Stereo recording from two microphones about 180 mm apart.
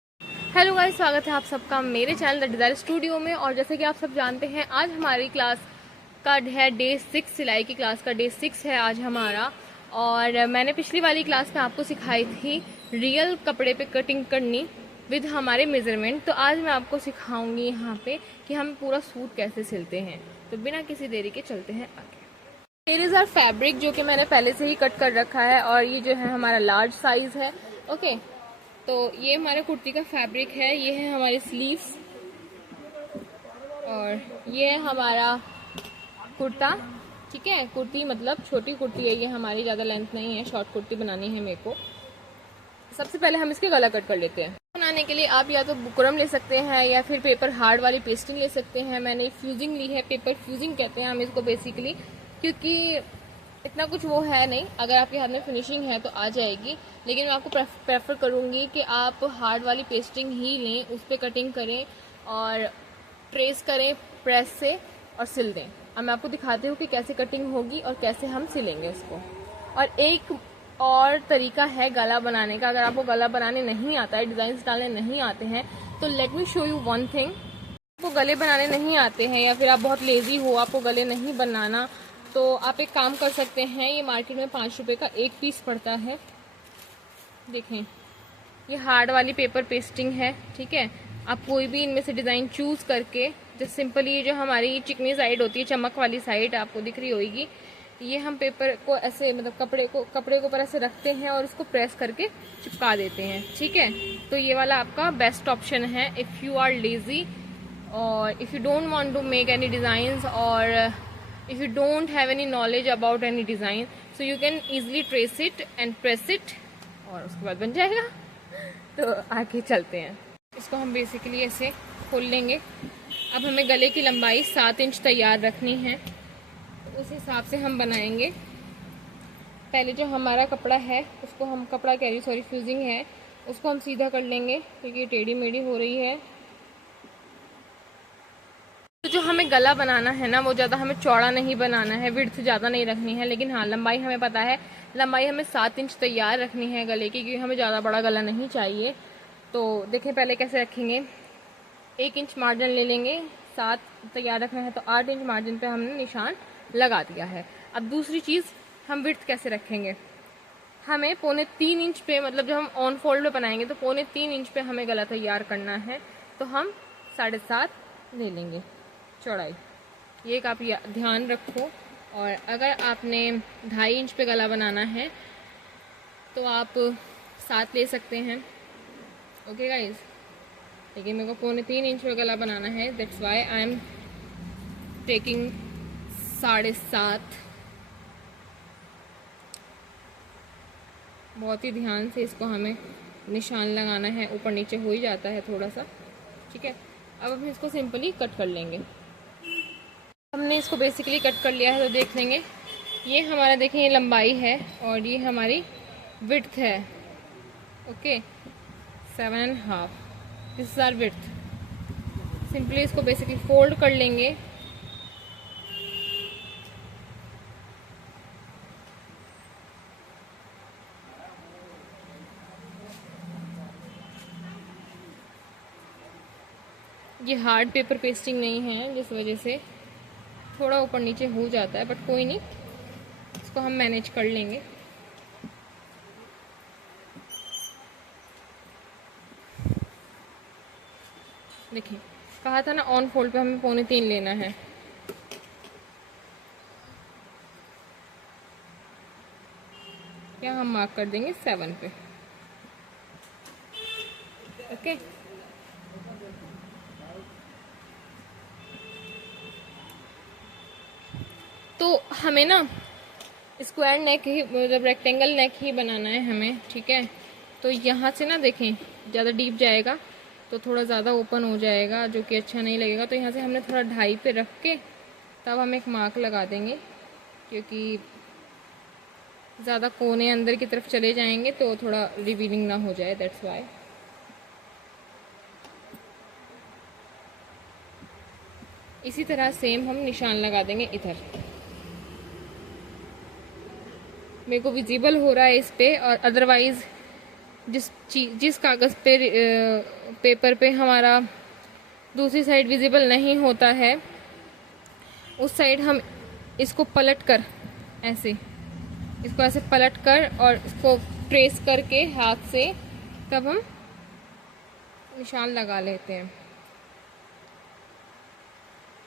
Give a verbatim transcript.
Hello guys, स्वागत है आप सबका मेरे चैनल द डिज़ायर स्टूडियो में। और जैसे कि आप सब जानते हैं, आज हमारी क्लास का है डे सिक्स, सिलाई की क्लास का डे सिक्स है आज हमारा। और मैंने पिछली वाली क्लास में आपको सिखाई थी रियल कपड़े पे कटिंग करनी विद हमारे मेज़रमेंट। तो आज मैं आपको सिखाऊंगी यहाँ पे कि हम पूरा सूट कैसे सिलते हैं। तो बिना किसी देरी के चलते हैं आगे। हेयर इज़ आवर फैब्रिक, जो कि मैंने पहले से ही कट कर रखा है, और ये जो है हमारा लार्ज साइज़ है। ओके, तो ये हमारे कुर्ती का फैब्रिक है, ये है हमारी स्लीव्स, और ये है हमारा कुर्ता। ठीक है, कुर्ती मतलब छोटी कुर्ती है ये हमारी, ज़्यादा लेंथ नहीं है, शॉर्ट कुर्ती बनानी है मेरे को। सबसे पहले हम इसके गला कट कर लेते हैं। बनाने के लिए आप या तो बुकरम ले सकते हैं या फिर पेपर हार्ड वाली पेस्टिंग ले सकते हैं। मैंने फ्यूजिंग ली है, पेपर फ्यूजिंग कहते हैं हम इसको बेसिकली, क्योंकि इतना कुछ वो है नहीं। अगर आपके हाथ में फिनिशिंग है तो आ जाएगी, लेकिन मैं आपको प्रेफर करूँगी कि आप हार्ड वाली पेस्टिंग ही लें, उस पर कटिंग करें और ट्रेस करें प्रेस से और सिल दें। अब मैं आपको दिखाती हूँ कि कैसे कटिंग होगी और कैसे हम सिलेंगे उसको। और एक और तरीका है गला बनाने का। अगर आपको गला बनाने नहीं आता है, डिज़ाइन डालने नहीं आते हैं, तो let me show you one thing. आपको गले बनाने नहीं आते हैं या फिर आप बहुत लेजी हो, आपको गले नहीं बनाना, तो आप एक काम कर सकते हैं। ये मार्केट में पाँच रुपये का एक पीस पड़ता है। देखें, ये हार्ड वाली पेपर पेस्टिंग है। ठीक है, आप कोई भी इनमें से डिज़ाइन चूज़ करके, जैसे सिंपली ये जो हमारी चिकनी साइड होती है, चमक वाली साइड आपको दिख रही होगी, ये हम पेपर को ऐसे मतलब कपड़े को कपड़े के ऊपर ऐसे रखते हैं और उसको प्रेस करके चिपका देते हैं। ठीक है, तो ये वाला आपका बेस्ट ऑप्शन है इफ़ यू आर लेजी और if you don't want to make any designs, और if you don't have any knowledge about any design, so you can easily trace it and press it और उसके बाद बन जाएगा। तो आगे चलते हैं। इसको हम बेसिकली ऐसे खोल लेंगे। अब हमें गले की लंबाई सात इंच तैयार रखनी है, तो उस हिसाब से हम बनाएंगे। पहले जो हमारा कपड़ा है उसको हम कपड़ा कह रही सॉरी फ्यूजिंग है, उसको हम सीधा कर लेंगे क्योंकि ये टेढ़ी मेढ़ी हो रही है। तो जो हमें गला बनाना है ना, वो ज़्यादा हमें चौड़ा नहीं बनाना है, विड्थ ज़्यादा नहीं रखनी है, लेकिन हाँ लंबाई हमें पता है, लंबाई हमें सात इंच तैयार रखनी है गले की, क्योंकि हमें ज़्यादा बड़ा गला नहीं चाहिए। तो देखें पहले कैसे रखेंगे। एक इंच मार्जिन ले लेंगे, सात तैयार रखना है तो आठ इंच मार्जिन पे हमने निशान लगा दिया है। अब दूसरी चीज़, हम विड्थ कैसे रखेंगे। हमें पौने तीन इंच पे, मतलब जब हम ऑन फोल्ड में बनाएंगे तो पौने तीन इंच पे हमें गला तैयार करना है, तो हम साढ़े सात ले लेंगे चौड़ाई। ये एक आप ध्यान रखो। और अगर आपने ढाई इंच पे गला बनाना है तो आप सात ले सकते हैं। ओके गाइज, लेकिन मेरे को पौने तीन इंच पे गला बनाना है, that's why I am taking साढ़े सात। बहुत ही ध्यान से इसको हमें निशान लगाना है, ऊपर नीचे हो ही जाता है थोड़ा सा, ठीक है। अब हम इसको सिंपली कट कर लेंगे। हमने इसको बेसिकली कट कर लिया है, तो देख लेंगे ये हमारा, देखें ये लंबाई है और ये हमारी विड्थ है। Okay, seven and half, this is our width. Simply इसको बेसिकली फोल्ड कर लेंगे। ये हार्ड पेपर पेस्टिंग नहीं है, जिस वजह से थोड़ा ऊपर नीचे हो जाता है, बट कोई नहीं, इसको हम मैनेज कर लेंगे। देखिए, कहा था ना ऑन फोल्ड पे हमें पौने तीन लेना है। यहाँ हम मार्क कर देंगे सेवन पे। ओके, तो हमें ना स्क्वायर नेक ही, मतलब रेक्टेंगल नेक ही बनाना है हमें, ठीक है। तो यहाँ से ना देखें ज़्यादा डीप जाएगा तो थोड़ा ज़्यादा ओपन हो जाएगा, जो कि अच्छा नहीं लगेगा। तो यहाँ से हमने थोड़ा ढाई पे रख के तब हम एक मार्क लगा देंगे, क्योंकि ज़्यादा कोने अंदर की तरफ चले जाएंगे तो थोड़ा रिवीलिंग ना हो जाए, दैट्स वाई। इसी तरह सेम हम निशान लगा देंगे इधर। मेरे को विजिबल हो रहा है इस पे, और अदरवाइज़ जिस चीज जिस कागज़ पे पेपर पे हमारा दूसरी साइड विजिबल नहीं होता है, उस साइड हम इसको पलट कर ऐसे इसको ऐसे पलट कर और इसको प्रेस करके हाथ से तब हम निशान लगा लेते हैं।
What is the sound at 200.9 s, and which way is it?
Speech, 30° right (ahead or behind).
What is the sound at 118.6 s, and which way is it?
A woman's voice, 15° right (ahead or behind).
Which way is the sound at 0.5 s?
Centre (ahead or behind).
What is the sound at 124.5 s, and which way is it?
A woman's voice, 90° right.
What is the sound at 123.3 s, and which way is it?
A woman's voice, 45° right (ahead or behind).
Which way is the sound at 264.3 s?
45° right (ahead or behind).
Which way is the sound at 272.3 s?
90° right.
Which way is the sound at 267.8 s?
90° right.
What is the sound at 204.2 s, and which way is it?
Speech, 50° right (ahead or behind).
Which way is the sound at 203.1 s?
75° right (ahead or behind).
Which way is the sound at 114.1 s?
Centre (ahead or behind).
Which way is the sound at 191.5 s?
45° right (ahead or behind).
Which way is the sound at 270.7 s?
80° right.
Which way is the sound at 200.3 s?
20° right (ahead or behind).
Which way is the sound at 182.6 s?
45° right (ahead or behind).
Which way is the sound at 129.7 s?
40° right (ahead or behind).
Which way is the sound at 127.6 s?
40° right (ahead or behind).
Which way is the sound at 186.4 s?
45° right (ahead or behind).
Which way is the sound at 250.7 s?
45° right (ahead or behind).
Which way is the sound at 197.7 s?
30° right (ahead or behind).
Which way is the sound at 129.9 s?
30° right (ahead or behind).